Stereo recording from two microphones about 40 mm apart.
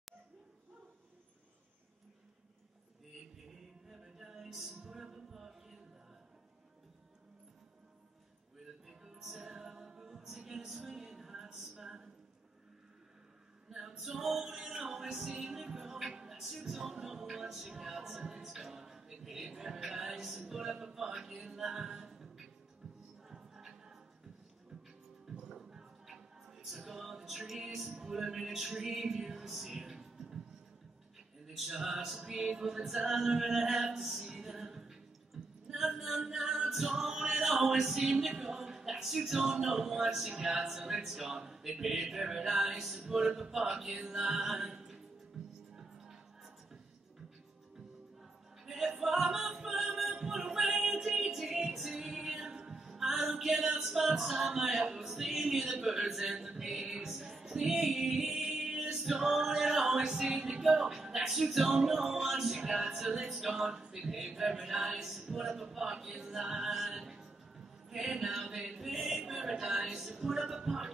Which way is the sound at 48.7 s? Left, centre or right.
Centre.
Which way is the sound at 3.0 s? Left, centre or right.
Centre.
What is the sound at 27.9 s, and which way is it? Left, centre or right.
Speech, centre.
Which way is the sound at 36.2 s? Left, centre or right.
Centre.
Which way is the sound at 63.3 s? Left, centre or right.
Centre.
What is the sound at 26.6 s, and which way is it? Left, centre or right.
Music, centre.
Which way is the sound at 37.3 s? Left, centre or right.
Centre.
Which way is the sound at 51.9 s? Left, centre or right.
Centre.